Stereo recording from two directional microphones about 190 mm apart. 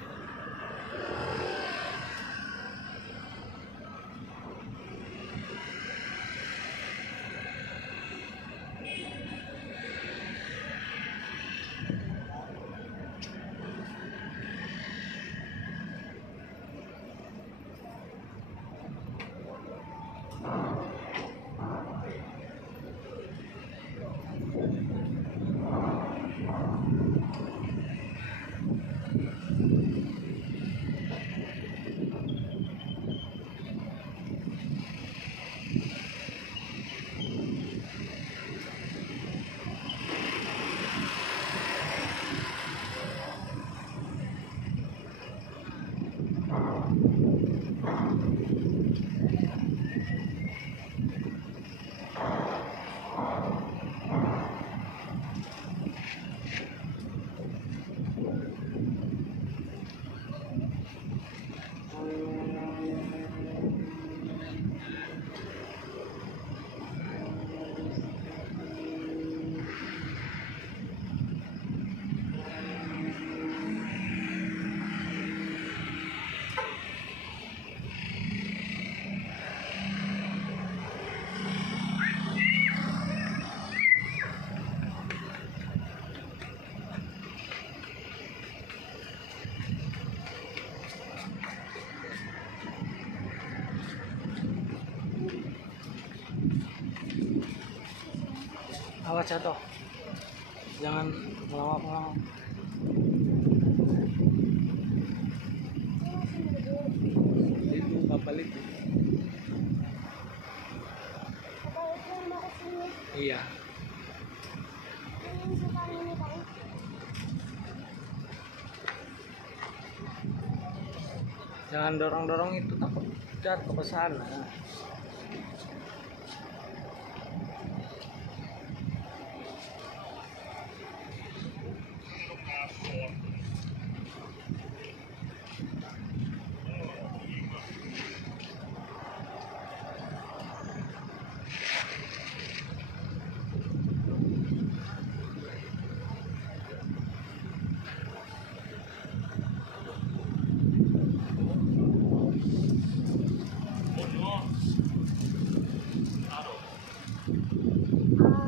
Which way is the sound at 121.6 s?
20° left (ahead or behind).